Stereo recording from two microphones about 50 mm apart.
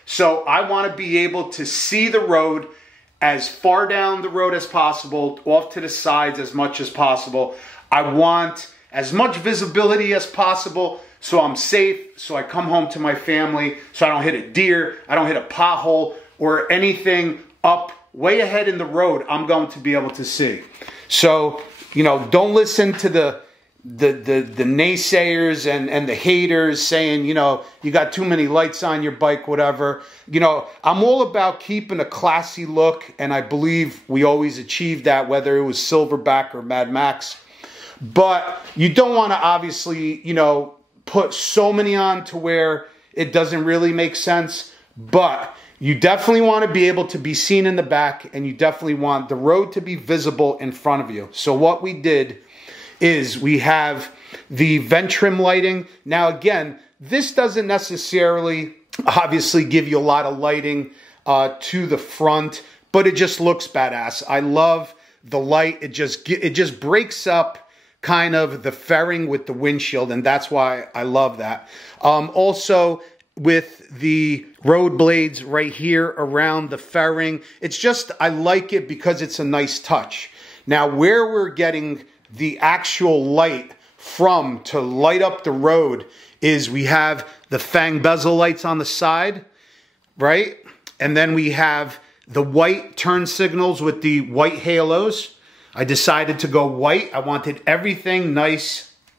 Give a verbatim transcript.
So I want to be able to see the road as far down the road as possible, off to the sides as much as possible. I want as much visibility as possible so I'm safe, so I come home to my family, so I don't hit a deer, I don't hit a pothole, or anything up way ahead in the road I'm going to be able to see. So, you know, don't listen to the the the, the naysayers and, and the haters saying, you know, you got too many lights on your bike, whatever. You know, I'm all about keeping a classy look, and I believe we always achieved that, whether it was Silverback or Mad Max. But you don't want to obviously, you know, put so many on to where it doesn't really make sense. But you definitely want to be able to be seen in the back, and you definitely want the road to be visible in front of you. So what we did is we have the Ventrim lighting. Now again, this doesn't necessarily obviously give you a lot of lighting uh, to the front, but it just looks badass. I love the light. It just, it just breaks up kind of the fairing with the windshield, and that's why I love that. Um, also, with the road blades right here around the fairing, it's just, I like it because it's a nice touch. Now, where we're getting the actual light from to light up the road is we have the Fang bezel lights on the side, right? And then we have the white turn signals with the white halos. I decided to go white. I wanted everything nice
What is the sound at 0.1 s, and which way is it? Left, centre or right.
A man's voice, centre.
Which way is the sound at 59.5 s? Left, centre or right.
Centre.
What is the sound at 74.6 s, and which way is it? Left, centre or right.
Speech, left.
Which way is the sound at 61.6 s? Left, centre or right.
Centre.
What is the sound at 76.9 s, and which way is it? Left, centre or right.
Speech, centre.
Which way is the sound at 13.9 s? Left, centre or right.
Centre.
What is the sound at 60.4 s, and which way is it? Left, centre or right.
Speech, right.